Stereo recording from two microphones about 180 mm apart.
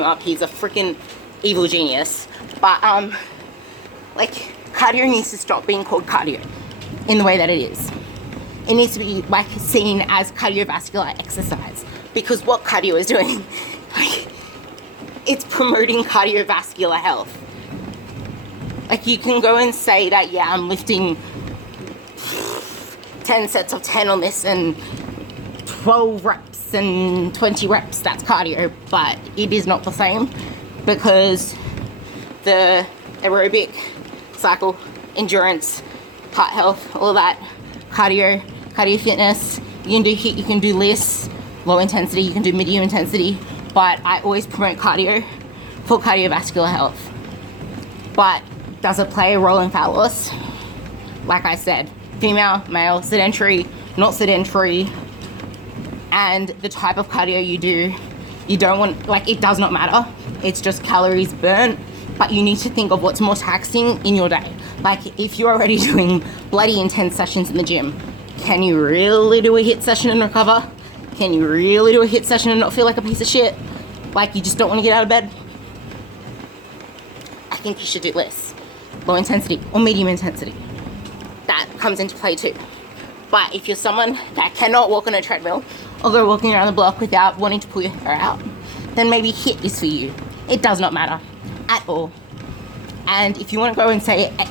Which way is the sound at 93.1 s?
20° left (ahead or behind).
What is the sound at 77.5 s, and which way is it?
A woman's voice, 20° left (ahead or behind).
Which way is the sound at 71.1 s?
20° left (ahead or behind).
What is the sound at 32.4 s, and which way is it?
A woman's voice, 25° left (ahead or behind).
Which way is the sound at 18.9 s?
20° left (ahead or behind).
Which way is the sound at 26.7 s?
20° left (ahead or behind).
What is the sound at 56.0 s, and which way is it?
A woman's voice, 20° left (ahead or behind).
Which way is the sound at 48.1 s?
20° left (ahead or behind).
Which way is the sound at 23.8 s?
20° left (ahead or behind).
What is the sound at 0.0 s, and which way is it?
A woman's voice, 25° left (ahead or behind).